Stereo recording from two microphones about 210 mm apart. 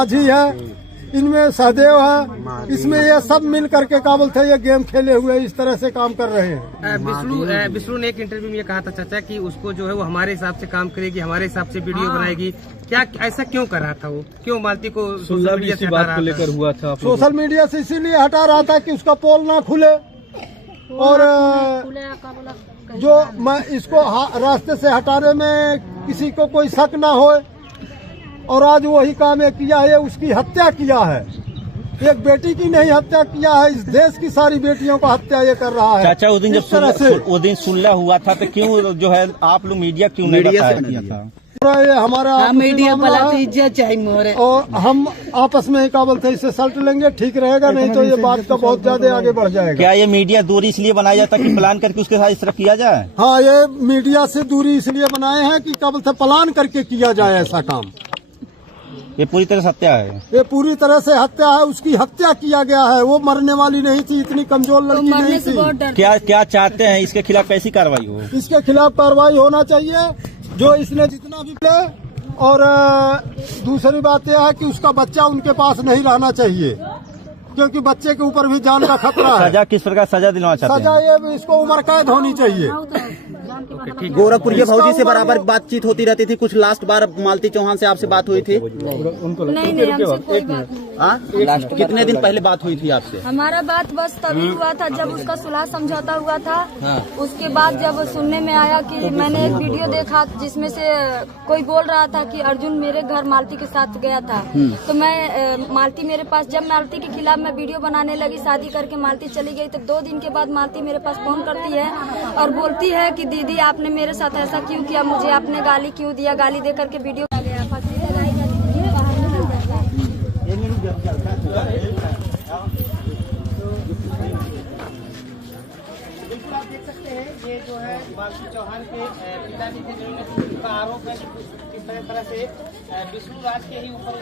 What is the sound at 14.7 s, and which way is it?
Speech, 10° right (ahead or behind).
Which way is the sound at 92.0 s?
50° left (ahead or behind).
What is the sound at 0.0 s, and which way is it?
Speech, 10° right (ahead or behind).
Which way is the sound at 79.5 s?
35° right (ahead or behind).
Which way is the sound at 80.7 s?
20° right (ahead or behind).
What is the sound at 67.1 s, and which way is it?
Speech, 45° right (ahead or behind).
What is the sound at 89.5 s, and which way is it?
Speech, 35° right (ahead or behind).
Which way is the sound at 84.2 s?
50° left (ahead or behind).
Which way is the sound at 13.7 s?
Centre (ahead or behind).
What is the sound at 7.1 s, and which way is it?
Speech, 5° left (ahead or behind).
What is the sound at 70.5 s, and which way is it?
Speech, 5° right (ahead or behind).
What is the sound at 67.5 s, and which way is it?
Speech, 70° right (ahead or behind).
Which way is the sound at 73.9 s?
20° right (ahead or behind).